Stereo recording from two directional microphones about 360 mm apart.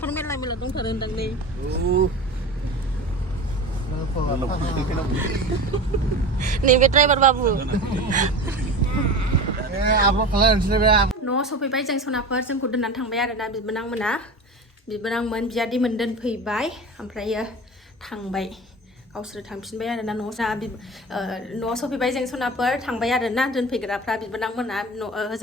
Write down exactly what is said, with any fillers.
Không biết lại một lần trong thời đằng đi. Nih driver babu. No सफैबाय जों सनाफोर जोंखौ दोननानै थांबाय आरोना बिबोनां मोना बिबोनांमोन बियादै मोन दोनफैबाय ओमफ्रायो थांबाय गावसोर थांफिनबाय आरोना न' सा न' सफैबाय जों सनाफोर थांबाय आरोना दोनफैग्राफ्रा बिबोनां मोना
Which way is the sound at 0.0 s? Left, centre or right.
Centre.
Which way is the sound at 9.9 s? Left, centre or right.
Right.